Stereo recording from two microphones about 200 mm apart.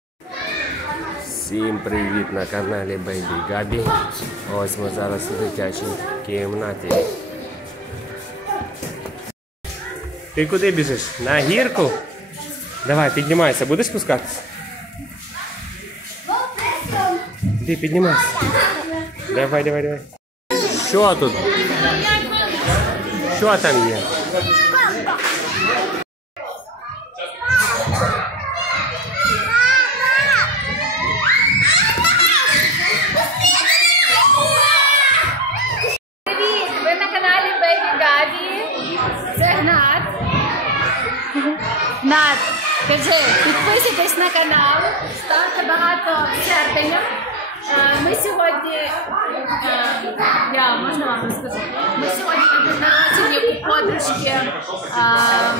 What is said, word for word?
Всім привіт на каналі Baby Gabi. Ось ми зараз у дитячій кімнаті. Ти куди біжиш? На гірку? Давай, піднімайся. Будеш спускатися? Ти піднімайся. Давай, давай, давай. Що тут? Що там є? Над, кажи, підписуйтесь на канал, ставте багато сердень. Ми сьогодні, я, можна вам розказати, ми сьогодні на день народження у подружки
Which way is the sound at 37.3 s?
Centre (ahead or behind).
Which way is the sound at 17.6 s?
Centre (ahead or behind).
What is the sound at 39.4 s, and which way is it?
Music, 40° right (ahead or behind).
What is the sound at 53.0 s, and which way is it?
Chuckle, 10° left (ahead or behind).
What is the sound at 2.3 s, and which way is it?
Speech, 5° right (ahead or behind).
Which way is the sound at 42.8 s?
30° right (ahead or behind).